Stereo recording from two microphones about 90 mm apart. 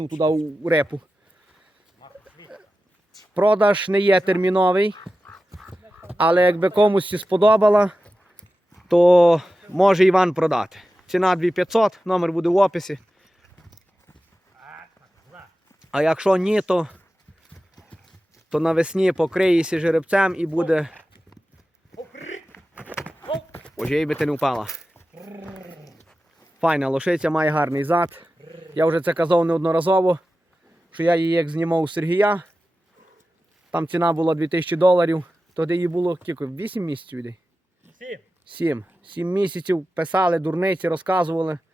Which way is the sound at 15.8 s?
10° right (ahead or behind).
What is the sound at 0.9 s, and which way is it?
Speech, 60° right (ahead or behind).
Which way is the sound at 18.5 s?
5° right (ahead or behind).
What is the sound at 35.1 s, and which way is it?
Speech, 20° right (ahead or behind).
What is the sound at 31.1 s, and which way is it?
Speech, 50° right (ahead or behind).